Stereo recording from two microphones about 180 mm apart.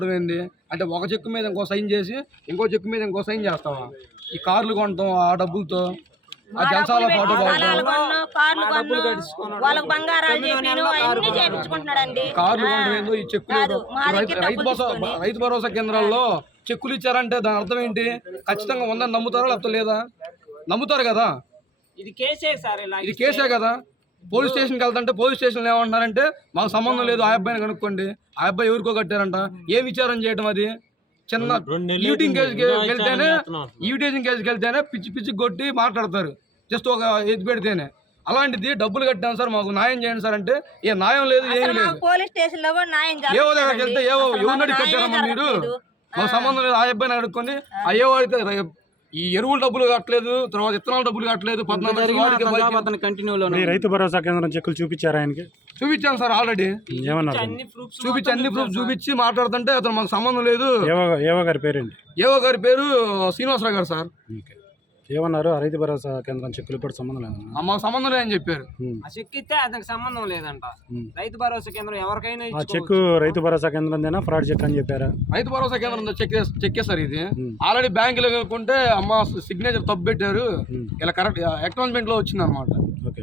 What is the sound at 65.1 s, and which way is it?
Speech, 10° left (ahead or behind).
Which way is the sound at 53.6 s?
15° left (ahead or behind).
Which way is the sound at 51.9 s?
35° right (ahead or behind).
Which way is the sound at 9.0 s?
25° left (ahead or behind).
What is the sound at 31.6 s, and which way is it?
Speech, 40° left (ahead or behind).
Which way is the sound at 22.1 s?
30° left (ahead or behind).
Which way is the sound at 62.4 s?
15° left (ahead or behind).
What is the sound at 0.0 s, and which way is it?
A man's voice, 5° left (ahead or behind).